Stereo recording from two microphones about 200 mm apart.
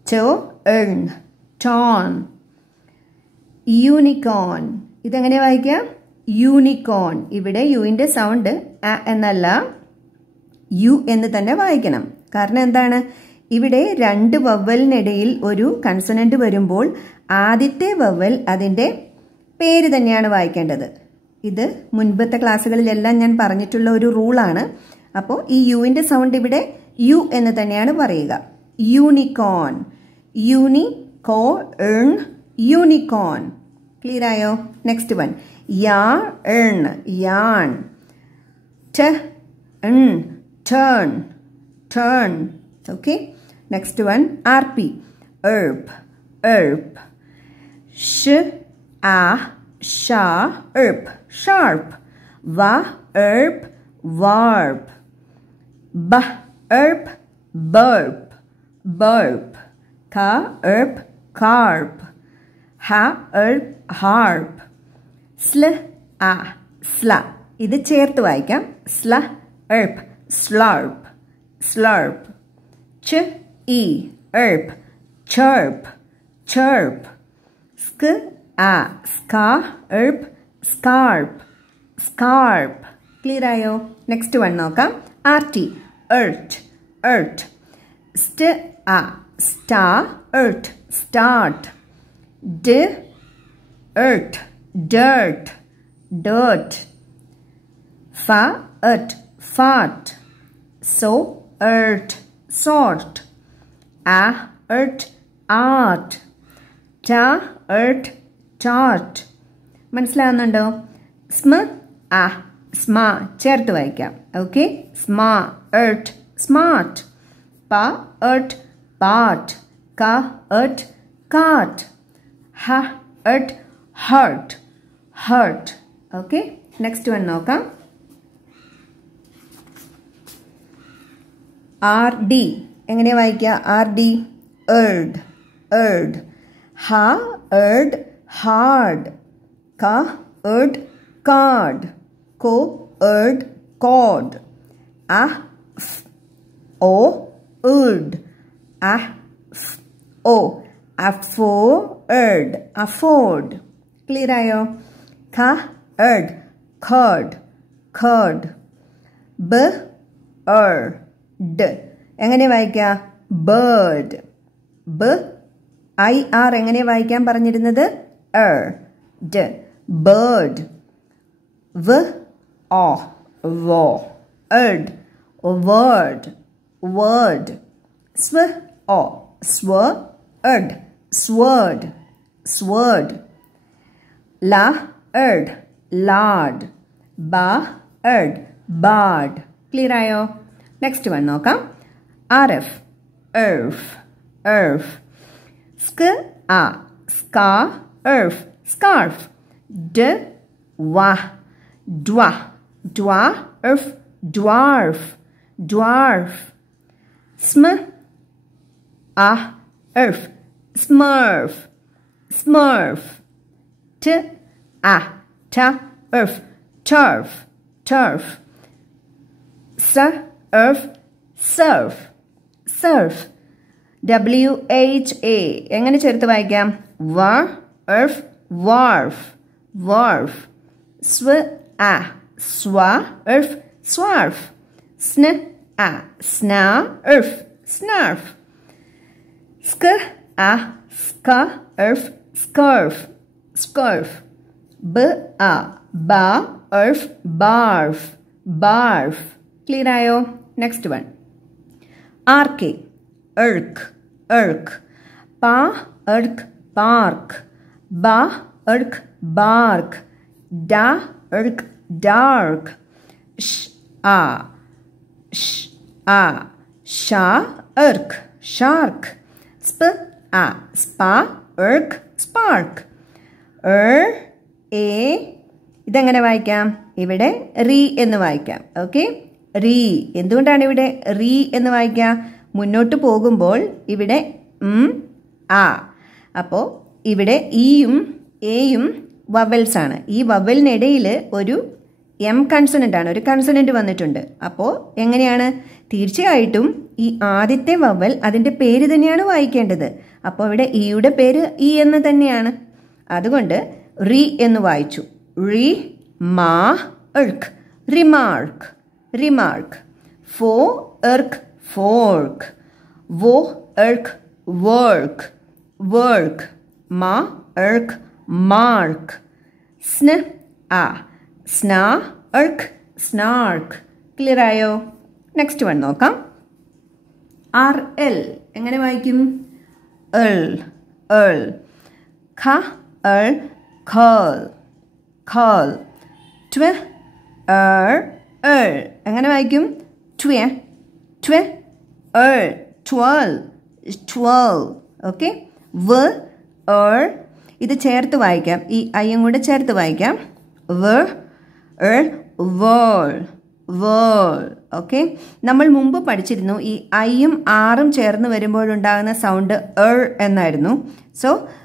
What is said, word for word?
to earn. Ton. Unicorn. ഇതെങ്ങനെ വായിക്കാം? Unicorn. ഇവിടെ യുവിന്റെ സൗണ്ട് അ എന്നല്ല, യു എന്ന് തന്നെ വായിക്കണം. കാരണം എന്താണ്? ഇവിടെ രണ്ട് വവ്വലിനിടയിൽ ഒരു കൺസണന്റ് വരുമ്പോൾ ആദ്യത്തെ വവ്വൽ അതിന്റെ പേര് തന്നെയാണ് വായിക്കേണ്ടത്. ഇത് മുൻപത്തെ ക്ലാസ്സുകളിലെല്ലാം ഞാൻ പറഞ്ഞിട്ടുള്ള ഒരു റൂളാണ്. അപ്പോൾ ഈ യുവിന്റെ സൗണ്ട് ഇവിടെ യു എന്ന് തന്നെയാണ് പറയുക. യൂണിക്കോൺ. യൂണിക്കോൺ. യൂണിക്കോൺ. ക്ലിയർ ആയോ? Next one. Yarn. Yarn. Turn. Turn. Okay. Next one. R P. എർപ്പ്. എർപ്പ്. ഷ് ആ ഷാ എർപ്പ്. ഷാർപ്പ്. വ എർപ്പ്. വാർപ്പ്. ബ എർപ്പ്. ബർപ്പ്. ബർപ്പ്. ക എർപ്പ്. carp. Ha erp harp. Sl a sla. ഇത് ചേർത്ത് വായിക്കാം. സ്ല എർപ്പ്. Slurrp. Slurrp. ch e എർപ്പ്. chirp. chirp. sk a ska എർപ്പ്. scarp. scarp. Clear ആയോ? Next one നോക്കാം. R T. എർട്ട്. എർട്ട്. സ്റ്റ് a sta earth. start. D earth. dirt. dirt. Fa earth. fart. So earth. sort. A earth. art. Ta earth. tart. മനസ്സിലാവുന്നുണ്ടോ? സ്മ ആ സ്മ ചേർത്ത് വായിക്കാം. Okay. സ്മ earth. Smart. പ earth. Part. ക earth. Cart. ഹ earth. Hurt. Hurt. Okay. Next one നോക്കാം. R D എങ്ങനെ വായിക്കുക? R D. എർഡ്. എർഡ്. ഹ എർഡ്. Hard. ക എർഡ്. കാർഡ്. കോ എർഡ്. കോഡ്. അ ഓ എർഡ്. അ ഓ afford. afford. ക്ലിയർ ആയോ? ക എർഡ്. curd. curd. b erd. എങ്ങനെ വായിക്കാം? bird. b i r എങ്ങനെ വായിക്കാൻ പറഞ്ഞിരുന്നത്? er. d bird. v o wo erd. word. word. sw o sw erd. sword. sword. ല-ഡ് LAD, ബ-ഡ് bad. Clear ആയോ? Next one നോക്കാം. അറഫ് എർഫ് എർഫ്. സ്ക-ആ scarf scarf. ഡ-വ ഡ്വ dwarf dwarf dwarf. സ്മ-ആ-എർഫ് സ്മർഫ് സ്മർഫ്. ട്-ആ turf turf turf. Surf surf surf. W H A എങ്ങനെ ചേർത്ത് വായിക്കാം? വർഫ് wharf wharf. സ്വ-ആ dwarf dwarf. സ്ന-ആ സ്നാർഫ് സ്നാർഫ്. സ്ക-ആ scarf scarf scarf. ബ-ആ ബാർഫ് ബാർഫ് ബാർഫ്. Clear ആയോ? Next one. Arc എർക്ക് എർക്ക്. പാ-എർക്ക് park. ബാ-എർക്ക് BARC. ഡാ-എർക്ക് dark. ഷ്-ആ ഷ്-ആ shark shark. സ്പ-ആ spark spark. A ഇതെങ്ങനെ വായിക്കാം? ഇവിടെ re എന്ന് വായിക്കാം. Okay, re. എന്തുകൊണ്ടാണ് ഇവിടെ റീ എന്ന് വായിക്കുക? മുന്നോട്ട് പോകുമ്പോൾ ഇവിടെ ഉം ആ, അപ്പോൾ ഇവിടെ ഇയും എയും വവൽസ് ആണ്. ഈ വവലിനിടയിൽ ഒരു എം കൺസണൻ്റ് ആണ്, ഒരു കൺസണൻ്റ് വന്നിട്ടുണ്ട്. അപ്പോൾ എങ്ങനെയാണ്? തീർച്ചയായിട്ടും ഈ ആദ്യത്തെ വവൽ അതിൻ്റെ പേര് തന്നെയാണ് വായിക്കേണ്ടത്. അപ്പോൾ ഇവിടെ ഇയുടെ പേര് ഇ എന്ന് തന്നെയാണ്. അതുകൊണ്ട് റീ എന്ന് വായിച്ചു. റീ മാ എർക്ക് റിമാർക്ക് റിമാർക്ക്. ഫോ എർക്ക് ഫോർക്ക്. വോ എർക്ക് വർക്ക് വർക്ക്. മാ എർക്ക് മാർക്ക്. സ്ന ആ സ്നാ എർക്ക് സ്നാർക്ക്. ക്ലിയർ ആയോ? നെക്സ്റ്റ് വൺ നോക്കാം. ആർ എൽ എങ്ങനെ വായിക്കും? എൾ എൾ. ഖ എൾ ഖൽ ഖൽ. ട്വ എർ എൾ എങ്ങനെ വായിക്കും? ട്വ ട്വ എൾ ട്വൽ ട്വൽ. ഓക്കെ. വ എർ ഇത് ചേർത്ത് വായിക്കാം, ഈ ഐയും കൂടെ ചേർത്ത് വായിക്കാം. വ എർ വേൾ വേൾ. ഓക്കെ, നമ്മൾ മുമ്പ് പഠിച്ചിരുന്നു ഈ ഐയും ആറും ചേർന്ന് വരുമ്പോഴുണ്ടാകുന്ന സൗണ്ട് എർ എന്നായിരുന്നു. സോ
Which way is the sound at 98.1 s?
10° left (ahead or behind).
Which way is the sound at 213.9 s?
5° left (ahead or behind).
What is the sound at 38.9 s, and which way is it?
A woman's voice, 15° left (ahead or behind).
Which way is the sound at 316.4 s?
Centre (ahead or behind).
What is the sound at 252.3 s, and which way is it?
A woman's voice, 5° left (ahead or behind).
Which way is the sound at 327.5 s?
10° left (ahead or behind).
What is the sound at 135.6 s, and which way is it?
A woman's voice, 15° left (ahead or behind).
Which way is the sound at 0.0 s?
15° left (ahead or behind).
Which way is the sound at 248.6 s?
5° left (ahead or behind).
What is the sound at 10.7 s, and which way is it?
A woman's voice, 10° left (ahead or behind).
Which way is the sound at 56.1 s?
10° left (ahead or behind).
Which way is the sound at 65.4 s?
5° left (ahead or behind).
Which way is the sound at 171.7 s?
15° left (ahead or behind).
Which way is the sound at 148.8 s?
10° left (ahead or behind).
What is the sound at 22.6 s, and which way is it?
A woman's voice, 10° left (ahead or behind).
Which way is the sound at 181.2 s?
10° left (ahead or behind).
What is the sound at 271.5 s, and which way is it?
A woman's voice, 5° left (ahead or behind).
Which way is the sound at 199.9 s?
5° left (ahead or behind).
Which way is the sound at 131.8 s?
5° left (ahead or behind).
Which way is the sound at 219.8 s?
Centre (ahead or behind).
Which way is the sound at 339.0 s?
5° left (ahead or behind).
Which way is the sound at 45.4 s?
10° left (ahead or behind).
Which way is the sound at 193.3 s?
5° left (ahead or behind).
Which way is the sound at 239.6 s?
5° left (ahead or behind).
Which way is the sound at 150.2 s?
15° left (ahead or behind).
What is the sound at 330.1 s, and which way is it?
A woman's voice, centre (ahead or behind).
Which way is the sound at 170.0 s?
15° left (ahead or behind).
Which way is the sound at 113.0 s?
10° left (ahead or behind).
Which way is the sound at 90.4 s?
10° left (ahead or behind).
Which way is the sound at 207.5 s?
5° left (ahead or behind).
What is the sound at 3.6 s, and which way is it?
A woman's voice, 15° left (ahead or behind).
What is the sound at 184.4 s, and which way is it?
A woman's voice, 10° left (ahead or behind).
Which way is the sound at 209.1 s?
5° left (ahead or behind).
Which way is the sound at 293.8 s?
5° left (ahead or behind).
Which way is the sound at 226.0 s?
5° left (ahead or behind).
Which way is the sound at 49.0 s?
10° left (ahead or behind).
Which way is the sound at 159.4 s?
15° left (ahead or behind).